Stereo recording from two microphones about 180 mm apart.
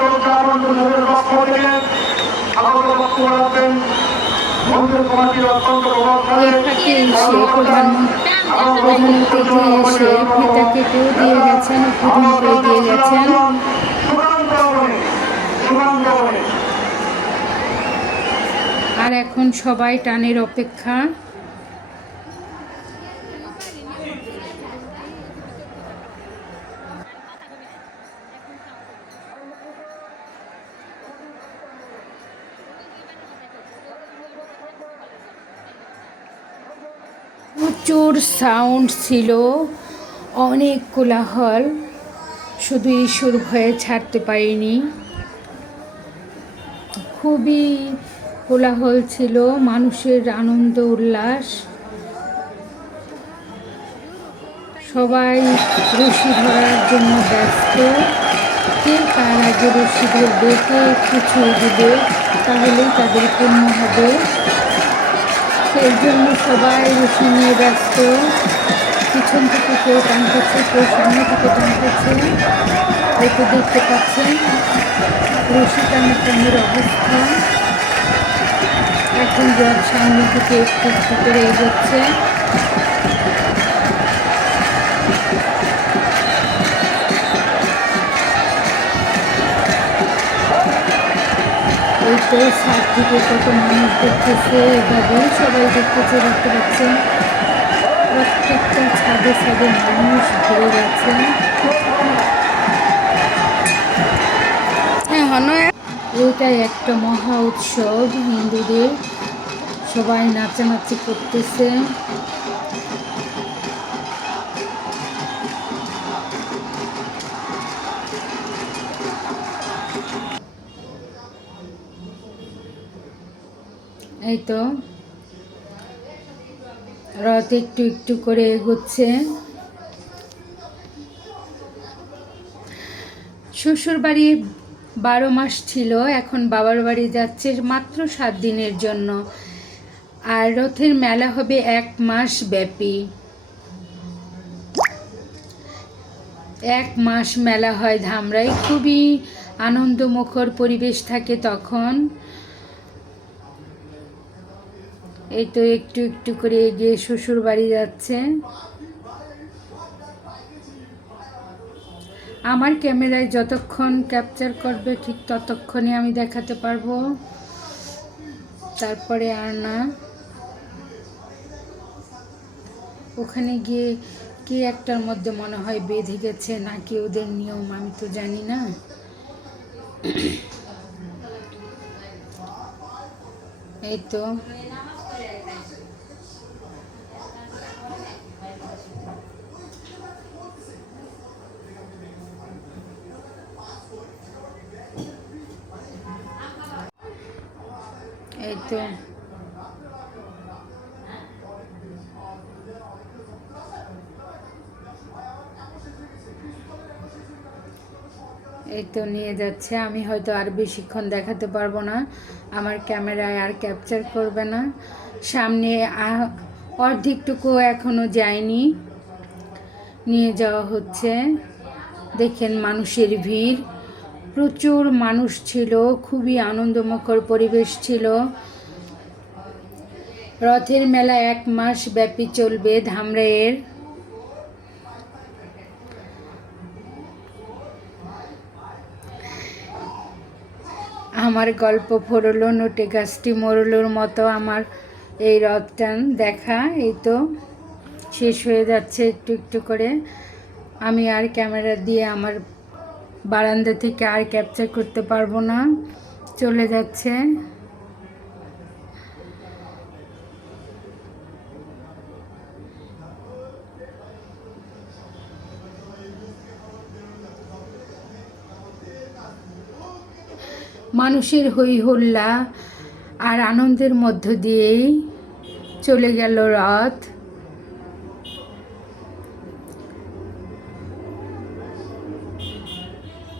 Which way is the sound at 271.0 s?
15° left (ahead or behind).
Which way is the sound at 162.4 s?
10° left (ahead or behind).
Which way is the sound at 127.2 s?
15° left (ahead or behind).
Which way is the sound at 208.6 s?
15° left (ahead or behind).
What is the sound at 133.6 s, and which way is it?
A woman's voice, centre (ahead or behind).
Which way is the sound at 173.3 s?
10° left (ahead or behind).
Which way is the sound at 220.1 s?
20° left (ahead or behind).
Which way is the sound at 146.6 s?
10° left (ahead or behind).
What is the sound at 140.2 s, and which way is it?
A woman's voice, 5° left (ahead or behind).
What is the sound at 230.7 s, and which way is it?
Speech, 20° left (ahead or behind).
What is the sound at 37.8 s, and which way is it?
Music, centre (ahead or behind).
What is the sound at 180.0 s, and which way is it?
A woman's voice, 15° left (ahead or behind).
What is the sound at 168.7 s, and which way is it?
A woman's voice, 10° left (ahead or behind).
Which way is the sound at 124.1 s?
15° left (ahead or behind).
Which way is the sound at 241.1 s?
15° left (ahead or behind).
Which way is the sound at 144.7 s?
Centre (ahead or behind).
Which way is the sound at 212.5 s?
15° left (ahead or behind).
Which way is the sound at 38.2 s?
10° left (ahead or behind).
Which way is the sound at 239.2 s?
15° left (ahead or behind).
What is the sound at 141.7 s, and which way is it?
Speech, 10° left (ahead or behind).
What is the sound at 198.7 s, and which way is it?
A woman's voice, 10° left (ahead or behind).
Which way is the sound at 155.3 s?
10° left (ahead or behind).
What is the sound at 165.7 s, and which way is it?
A woman's voice, 10° left (ahead or behind).